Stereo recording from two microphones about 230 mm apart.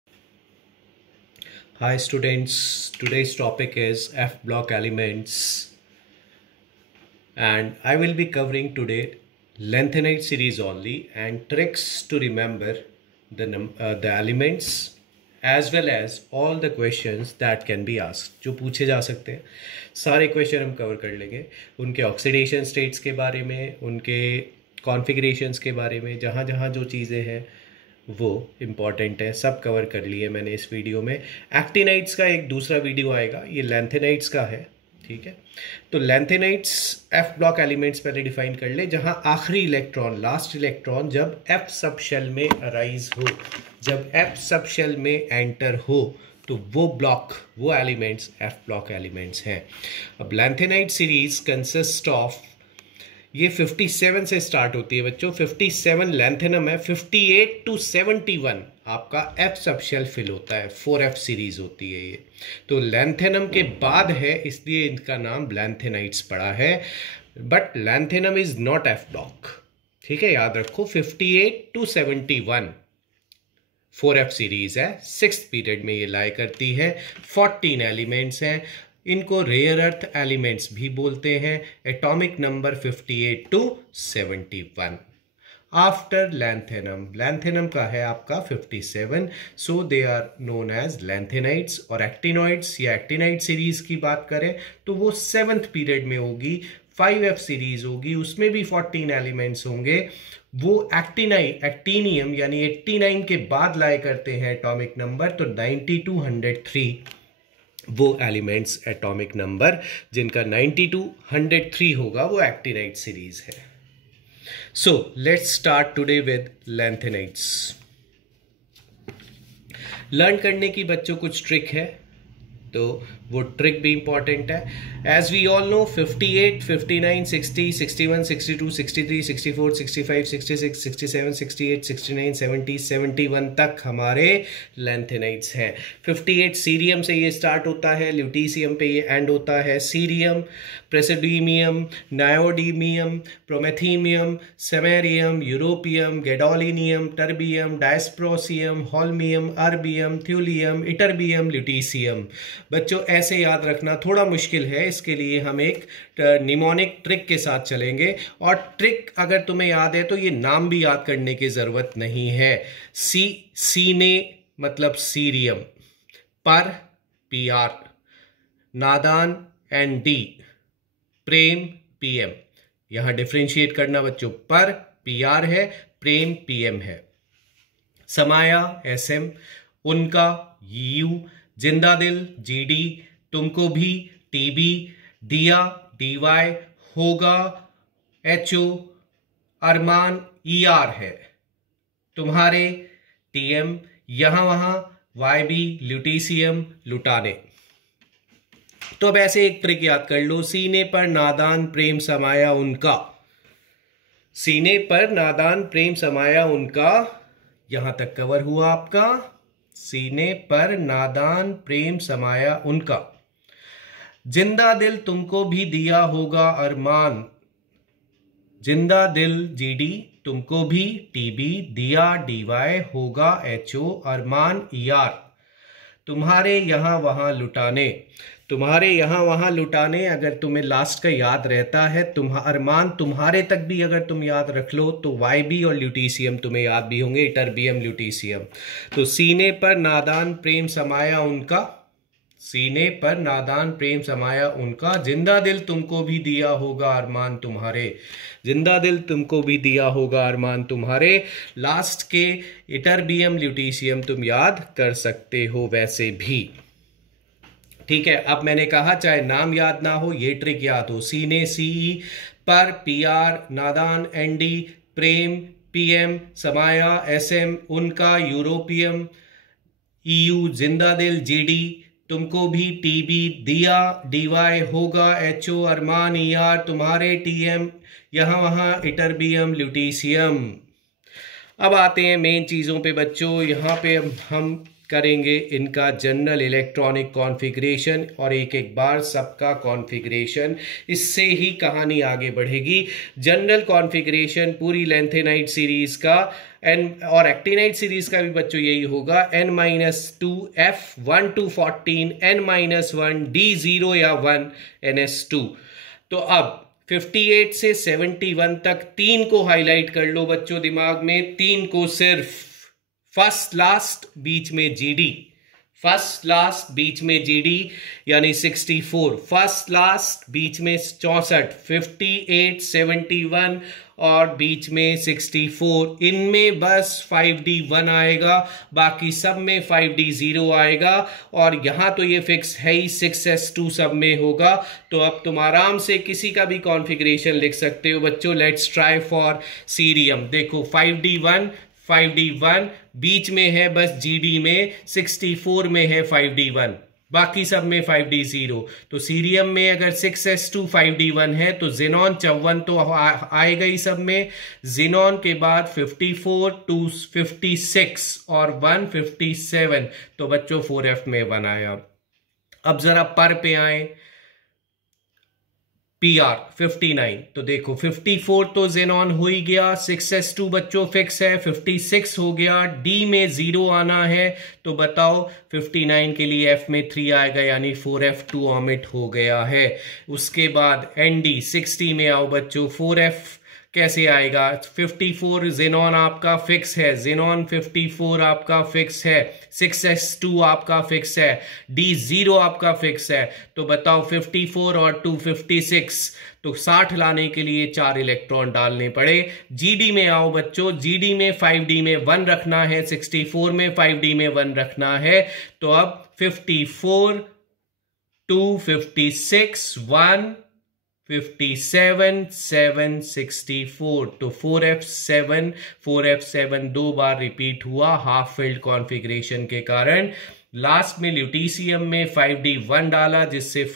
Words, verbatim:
Hi students, today's topic is F block elements and I will be covering today lengthened series only and tricks to remember the, uh, the elements as well as all the questions that can be asked. जो पूछे जा सकते हैं सारे question हम cover कर लेंगे, उनके ऑक्सीडेशन स्टेट्स के बारे में, उनके कॉन्फ़िगरेशंस के बारे में, जहाँ जहाँ जो चीज़ें हैं वो इम्पॉर्टेंट है सब कवर कर लिए मैंने इस वीडियो में। एक्टिनाइड्स का एक दूसरा वीडियो आएगा, ये लैंथेनाइड्स का है, ठीक है। तो लैंथेनाइड्स एफ ब्लॉक एलिमेंट्स पहले डिफाइन कर ले, जहाँ आखिरी इलेक्ट्रॉन लास्ट इलेक्ट्रॉन जब एफ सब शेल में अराइज हो, जब एफ सब शेल में एंटर हो तो वो ब्लॉक वो एलिमेंट्स एफ ब्लॉक एलिमेंट्स हैं। अब लैंथेनाइड सीरीज कंसिस्ट ऑफ, ये सत्तावन से स्टार्ट होती है बच्चों, सत्तावन लैंथेनम है, अट्ठावन टू इकहत्तर आपका एफ सब शेल फिल होता है, फोर एफ सीरीज होती है ये। तो लैंथेनम के बाद है इसलिए इनका नाम लैंथेनाइड्स पड़ा है, but lanthanum is not F block, ठीक है, याद रखो। अट्ठावन टू इकहत्तर फोर एफ सीरीज है, सिक्स पीरियड में ये लाई करती है, फोर्टीन एलिमेंट्स हैं, इनको रेयर अर्थ एलिमेंट्स भी बोलते हैं। एटॉमिक नंबर अट्ठावन टू इकहत्तर। आफ्टर लैंथेनम, लैंथेनम का है आपका सत्तावन, सो they are known as lanthanides. और एक्टिनॉइड्स या एक्टिनाइड सीरीज की बात करें तो वो सेवंथ पीरियड में होगी, फाइव एफ सीरीज होगी, उसमें भी फोर्टीन एलिमेंट्स होंगे। वो एक्टिनाइ एक्टिनियम यानी नवासी के बाद लाई करते हैं एटॉमिक नंबर, तो नाइन्टी टू हंड्रेड थ्री वो एलिमेंट्स एटॉमिक नंबर जिनका नाइन्टी टू हंड्रेड थ्री होगा वो एक्टिनाइड सीरीज है। So let's start today with lanthanides. Learn करने की बच्चों कुछ ट्रिक है, तो वो ट्रिक भी इंपॉर्टेंट है। एज वी ऑल नो अट्ठावन, उनसठ, साठ, इकसठ, बासठ, तिरसठ, पैंसठ, छियासठ, सड़सठ, सड़सठ, अड़सठ, उनसठ, सत्तर, इकहत्तर तक हमारे लैंथेनाइड्स हैं। अट्ठावन सीरियम से ये स्टार्ट होता है, ल्यूटीशियम पे ये एंड होता है। Cerium, प्रेसिडीमियम, नायोडीमियम, प्रोमेथीमियम, samarium, europium, gadolinium, terbium, डायस्प्रोसियम, holmium, erbium, थ्यूलियम, इटर्बियम, ल्यूटीशियम। बच्चों ऐसे याद रखना थोड़ा मुश्किल है, इसके लिए हम एक निमोनिक ट्रिक के साथ चलेंगे। और ट्रिक अगर तुम्हें याद है तो ये नाम भी याद करने की जरूरत नहीं है। सी सीने मतलब सीरियम, पर पी आर, नादान एंड डी, प्रेम पीएम। यहां डिफरेंशिएट करना बच्चों, पर पी आर है, प्रेम पीएम है। समाया एसएम, उनका यू, जिंदादिल जीडी, तुमको भी टीबी, दिया डीवाई, होगा एचओ, अरमान ईआर है, तुम्हारे टीएम, यहां वहां वाईबी, ल्यूटीशियम, लुटाने। तो अब ऐसे एक ट्रिक याद कर लो, सीने पर नादान प्रेम समाया उनका, सीने पर नादान प्रेम समाया उनका, यहां तक कवर हुआ आपका। सीने पर नादान प्रेम समाया उनका। जिंदा दिल तुमको भी दिया होगा अरमान, जिंदा दिल जीडी, तुमको भी टीबी, दिया डीवाई, होगा एचओ, अरमान ईआर। तुम्हारे यहाँ वहाँ लुटाने, तुम्हारे यहाँ वहाँ लुटाने अगर तुम्हें लास्ट का याद रहता है, तुम अरमान तुम्हारे तक भी अगर तुम याद रख लो तो वाईबी और ल्यूटीशियम तुम्हें याद भी होंगे, इटरबियम ल्यूटीशियम। तो सीने पर नादान प्रेम समाया उनका, सीने पर नादान प्रेम समाया उनका, जिंदा दिल तुमको भी दिया होगा अरमान तुम्हारे, जिंदा दिल तुमको भी दिया होगा अरमान तुम्हारे। लास्ट के इटरबियम ल्यूटीशियम तुम याद कर सकते हो वैसे भी, ठीक है। अब मैंने कहा चाहे नाम याद ना हो, ये ट्रिक याद हो। सीने सीई पर, पीआर नादान एनडी, प्रेम पीएम, समाया एसएम, उनका यूरोपियम, ईयू जिंदा दिल जीडी, तुमको भी टीबी, दिया डीवाई, होगा एचओ, अरमान ईआर, तुम्हारे टीएम, यहां वहां इटरबियम ल्यूटीशियम। अब आते हैं मेन चीजों पे बच्चों। यहां पे हम करेंगे इनका जनरल इलेक्ट्रॉनिक कॉन्फ़िगरेशन और एक एक बार सबका कॉन्फ़िगरेशन, इससे ही कहानी आगे बढ़ेगी। जनरल कॉन्फ़िगरेशन पूरी लेंथेनाइट सीरीज का एन और एक्टिनाइट सीरीज का भी बच्चों यही होगा, N minus two F one two fourteen, N minus one D zero या वन एन एस टू। तो अब अट्ठावन से इकहत्तर तक तीन को हाईलाइट कर लो बच्चों दिमाग में, तीन को सिर्फ, फर्स्ट लास्ट बीच में जीडी, फर्स्ट लास्ट बीच में जीडी यानी चौंसठ, फर्स्ट लास्ट बीच में चौसठ, अट्ठावन, इकहत्तर और बीच में चौंसठ। इनमें बस फाइव डी वन आएगा, बाकी सब में फाइव डी ज़ीरो आएगा। और यहां तो ये फिक्स है ही, सिक्स एस टू सब में होगा। तो अब तुम आराम से किसी का भी कॉन्फ़िगरेशन लिख सकते हो बच्चों। Let's try for cerium. देखो five D one, five D one, बीच में है बस जीडी में, चौंसठ में है फाइव डी वन, बाकी सब में फाइव डी ज़ीरो। तो सीरियम में अगर six S to five D one है तो जेनॉन चौवन तो आएगा ही सब में। जेनॉन के बाद चौवन, टू छप्पन और वन सत्तावन, तो बच्चों फोर एफ में वन आया। अब जरा पर पे आए, पी आर उनसठ, तो देखो चौवन तो जेनॉन हो ही गया, सिक्स एस टू बच्चों फिक्स है, छप्पन हो गया, डी में जीरो आना है, तो बताओ उनसठ के लिए एफ में थ्री आएगा यानी फोर एफ टू ऑमिट हो गया है। उसके बाद एनडी साठ में आओ बच्चों, फोर एफ कैसे आएगा, चौवन जेनॉन आपका फिक्स है, जेनॉन चौवन आपका फिक्स है, सिक्स एस टू आपका फिक्स है, डी जीरो आपका फिक्स है, तो बताओ चौवन और टू छप्पन, तो साठ लाने के लिए चार इलेक्ट्रॉन डालने पड़े। जीडी में आओ बच्चों, जीडी में फाइव डी में वन रखना है, चौंसठ में फाइव डी में वन रखना है, तो अब चौवन, टू छप्पन, वन सत्तावन, सेवन चौंसठ, तो four F seven, four F seven दो बार रिपीट हुआ हाफ फिल्ड कॉन्फ़िगरेशन के कारण। लास्ट में ल्यूटीशियम में फाइव डी वन डाला जिससे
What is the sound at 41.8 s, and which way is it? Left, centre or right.
Speech, left.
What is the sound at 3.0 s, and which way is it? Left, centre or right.
Speech, left.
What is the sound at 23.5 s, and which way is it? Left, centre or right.
Speech, left.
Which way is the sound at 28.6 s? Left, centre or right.
Left.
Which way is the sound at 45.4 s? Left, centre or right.
Left.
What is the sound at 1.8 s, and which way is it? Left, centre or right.
Speech, left.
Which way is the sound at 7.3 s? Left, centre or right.
Left.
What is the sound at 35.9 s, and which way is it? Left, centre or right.
Speech, left.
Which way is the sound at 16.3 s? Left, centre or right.
Left.